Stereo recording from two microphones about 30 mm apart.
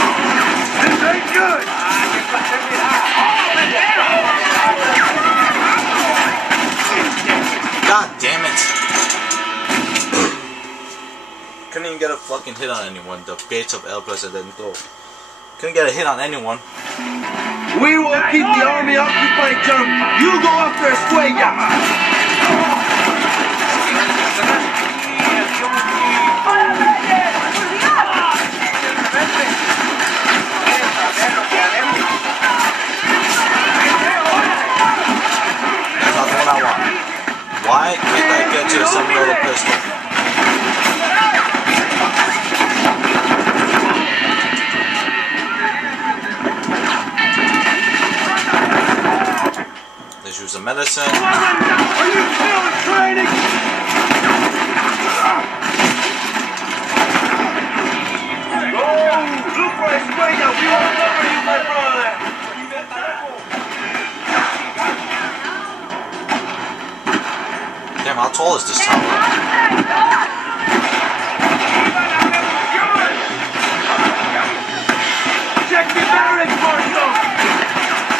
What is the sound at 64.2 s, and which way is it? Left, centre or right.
Music, left.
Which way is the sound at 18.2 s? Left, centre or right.
Centre.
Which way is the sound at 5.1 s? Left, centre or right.
Left.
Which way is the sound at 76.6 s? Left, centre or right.
Centre.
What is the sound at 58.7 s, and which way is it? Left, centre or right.
Run, left.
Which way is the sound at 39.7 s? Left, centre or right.
Left.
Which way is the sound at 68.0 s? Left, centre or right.
Centre.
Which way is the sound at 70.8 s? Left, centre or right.
Centre.